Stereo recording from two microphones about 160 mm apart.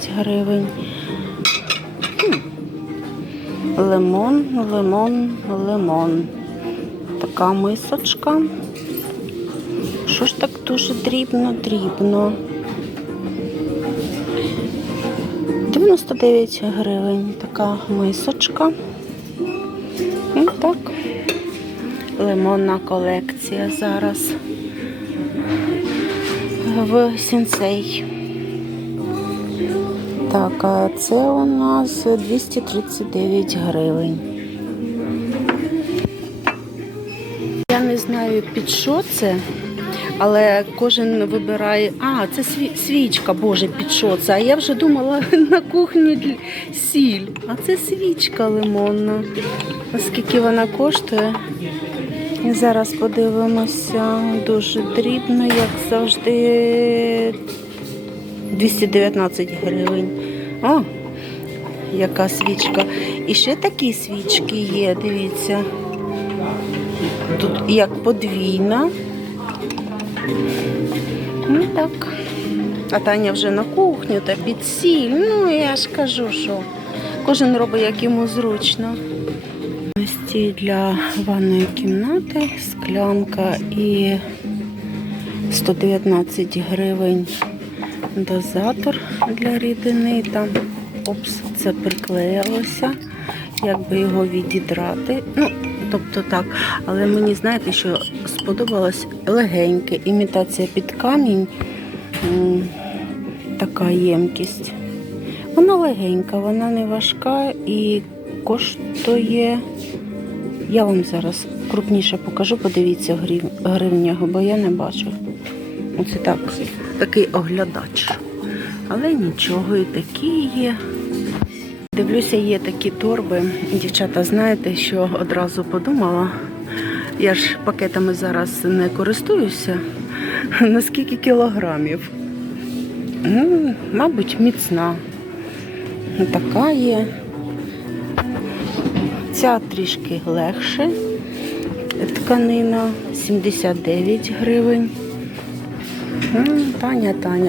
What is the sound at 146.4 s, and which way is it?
Speech, 20° right (ahead or behind).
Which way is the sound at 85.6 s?
15° right (ahead or behind).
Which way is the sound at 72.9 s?
5° left (ahead or behind).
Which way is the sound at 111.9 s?
10° right (ahead or behind).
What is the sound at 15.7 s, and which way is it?
A woman's voice, 20° right (ahead or behind).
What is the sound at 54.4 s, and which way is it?
A woman's voice, 10° right (ahead or behind).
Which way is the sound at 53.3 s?
Centre (ahead or behind).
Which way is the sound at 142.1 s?
10° right (ahead or behind).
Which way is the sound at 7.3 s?
Centre (ahead or behind).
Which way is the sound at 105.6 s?
15° right (ahead or behind).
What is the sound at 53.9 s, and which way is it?
Music, 15° left (ahead or behind).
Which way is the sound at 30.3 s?
30° right (ahead or behind).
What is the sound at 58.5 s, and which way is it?
A woman's voice, 10° right (ahead or behind).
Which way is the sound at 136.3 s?
20° right (ahead or behind).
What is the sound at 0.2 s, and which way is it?
A woman's voice, 5° right (ahead or behind).